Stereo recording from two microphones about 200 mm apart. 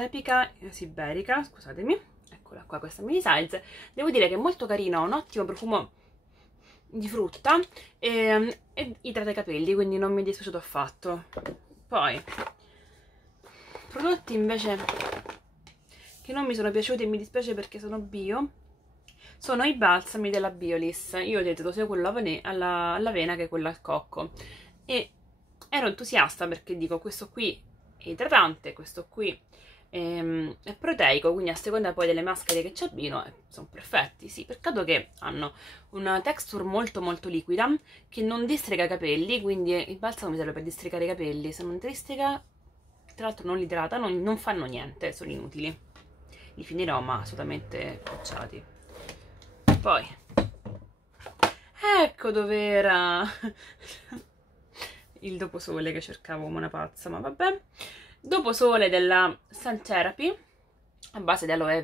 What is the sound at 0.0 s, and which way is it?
Speech, 5° left (ahead or behind).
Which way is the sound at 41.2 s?
Centre (ahead or behind).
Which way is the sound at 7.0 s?
Centre (ahead or behind).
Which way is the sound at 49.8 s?
5° right (ahead or behind).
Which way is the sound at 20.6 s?
Centre (ahead or behind).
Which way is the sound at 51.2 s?
Centre (ahead or behind).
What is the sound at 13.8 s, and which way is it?
Speech, 5° left (ahead or behind).